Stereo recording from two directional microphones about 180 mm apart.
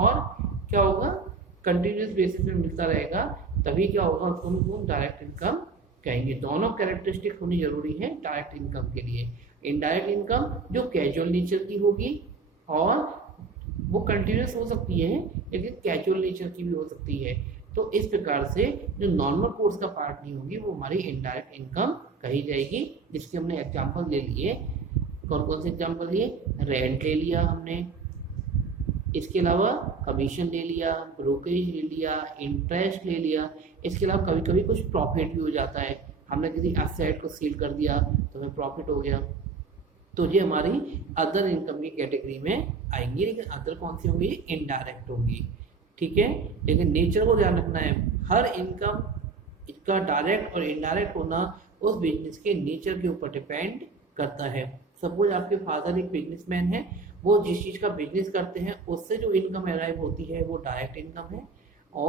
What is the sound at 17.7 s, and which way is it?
Speech, 50° right (ahead or behind).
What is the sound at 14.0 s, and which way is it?
Speech, 50° right (ahead or behind).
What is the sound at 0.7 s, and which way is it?
Speech, 45° right (ahead or behind).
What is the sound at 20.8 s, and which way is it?
Speech, 45° right (ahead or behind).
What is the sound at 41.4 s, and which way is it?
Speech, 45° right (ahead or behind).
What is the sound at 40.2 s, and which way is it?
A man's voice, 45° right (ahead or behind).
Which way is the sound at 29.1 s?
45° right (ahead or behind).